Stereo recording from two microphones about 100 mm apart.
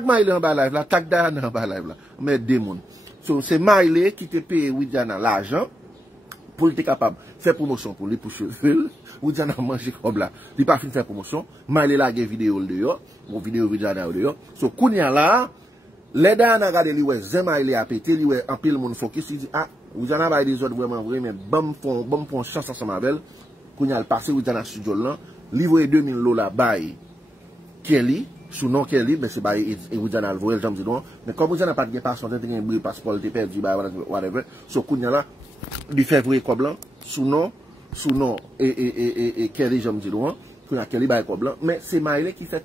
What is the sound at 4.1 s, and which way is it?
A man's voice, 20° right (ahead or behind).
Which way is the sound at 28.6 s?
15° right (ahead or behind).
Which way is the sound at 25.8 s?
20° right (ahead or behind).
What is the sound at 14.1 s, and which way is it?
A man's voice, 30° right (ahead or behind).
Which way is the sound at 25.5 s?
30° right (ahead or behind).